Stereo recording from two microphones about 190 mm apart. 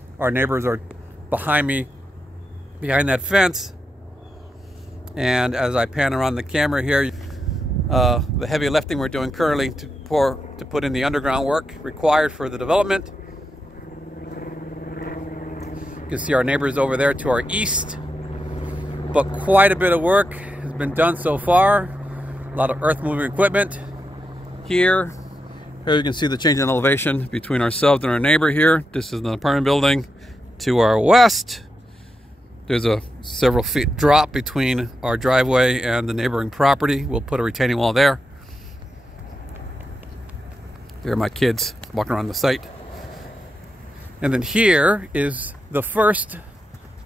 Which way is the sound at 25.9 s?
25° left (ahead or behind).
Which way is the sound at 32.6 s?
5° left (ahead or behind).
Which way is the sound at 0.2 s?
10° right (ahead or behind).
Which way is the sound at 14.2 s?
50° left (ahead or behind).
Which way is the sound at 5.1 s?
5° right (ahead or behind).